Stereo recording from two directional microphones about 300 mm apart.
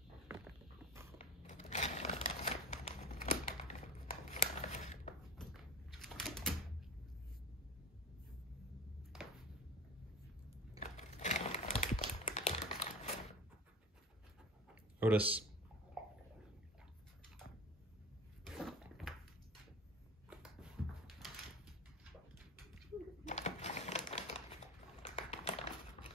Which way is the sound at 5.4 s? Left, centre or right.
Centre.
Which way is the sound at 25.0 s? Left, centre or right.
Centre.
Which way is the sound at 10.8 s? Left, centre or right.
Left.